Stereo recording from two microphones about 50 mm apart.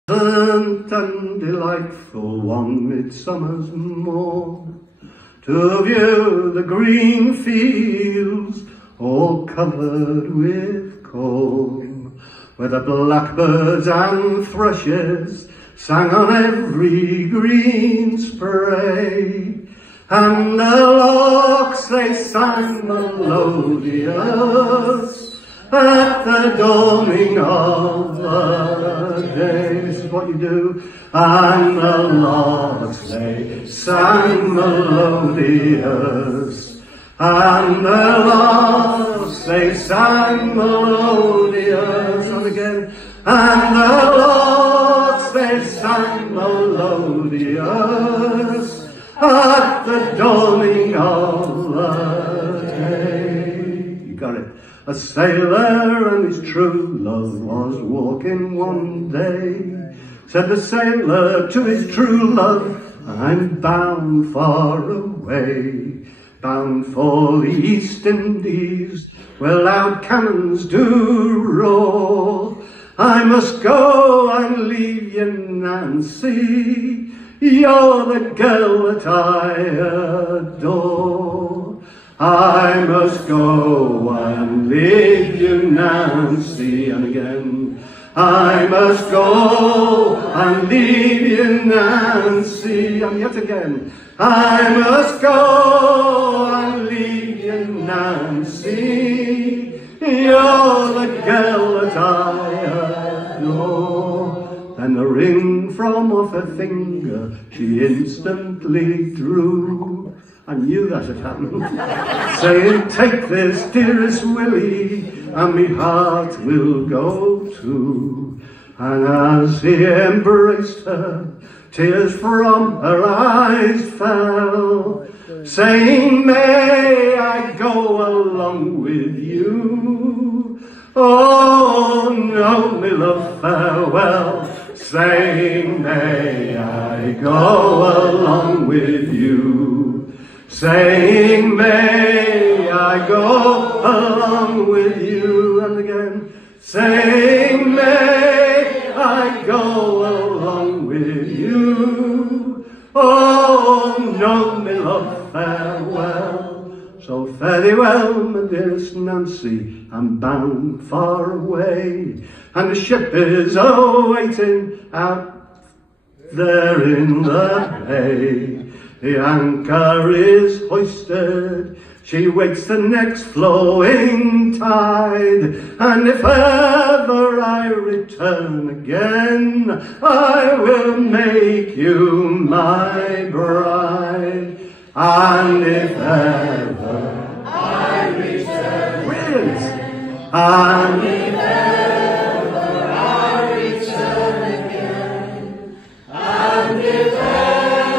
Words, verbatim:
Pleasant and delightful one midsummer's morn, to view the green fields all covered with corn, where the blackbirds and thrushes sang on every green spray, and the larks they sang melodious at the dawning of the day. This is what you do. And the larks they sang melodious, and the larks they sang melodious, and again, and the larks they sang melodious at the dawning of the day. You got it. A sailor and his true love was walking one day. Said the sailor to his true love, I'm bound far away, bound for the East Indies, where loud cannons do roar. I must go and leave you, Nancy, you're the girl that I adore. I must go and leave you, Nancy, and again, I must go and leave you, Nancy, and yet again, I must go and leave you, Nancy, you're the girl that I adore. And the ring from off her finger she instantly drew. I knew that had happened. Saying, take this, dearest Willie, and me heart will go too. And as he embraced her, tears from her eyes fell, saying, may I go along with you? Oh, no, me love, farewell. Saying, may I go along with you? Saying, may I go along with you? And again, saying, may I go along with you? Oh, no, me love, farewell. So fare thee well, my dearest Nancy, I'm bound far away, and the ship is awaiting out there in the bay. The anchor is hoisted, she waits the next flowing tide, and if ever I return again, I will make you my bride. And if ever I return again, and if ever I return again, and if ever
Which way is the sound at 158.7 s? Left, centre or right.
Left.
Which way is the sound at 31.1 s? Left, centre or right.
Left.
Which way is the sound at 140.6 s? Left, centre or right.
Left.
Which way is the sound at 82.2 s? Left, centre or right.
Left.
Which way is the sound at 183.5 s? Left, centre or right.
Left.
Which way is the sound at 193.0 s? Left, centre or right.
Left.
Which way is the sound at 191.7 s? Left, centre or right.
Left.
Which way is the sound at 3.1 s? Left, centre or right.
Left.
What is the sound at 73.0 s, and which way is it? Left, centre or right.
Male singing, left.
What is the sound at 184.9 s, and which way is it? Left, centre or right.
Chant, left.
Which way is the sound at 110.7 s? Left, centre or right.
Left.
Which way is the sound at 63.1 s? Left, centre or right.
Left.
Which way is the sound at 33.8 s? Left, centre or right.
Left.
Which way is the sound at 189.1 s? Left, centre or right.
Left.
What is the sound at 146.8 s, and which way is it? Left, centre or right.
Music, left.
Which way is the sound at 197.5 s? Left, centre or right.
Left.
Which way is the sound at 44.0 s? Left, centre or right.
Left.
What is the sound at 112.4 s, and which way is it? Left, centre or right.
A man's voice, centre.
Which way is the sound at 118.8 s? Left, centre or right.
Left.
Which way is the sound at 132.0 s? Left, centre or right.
Left.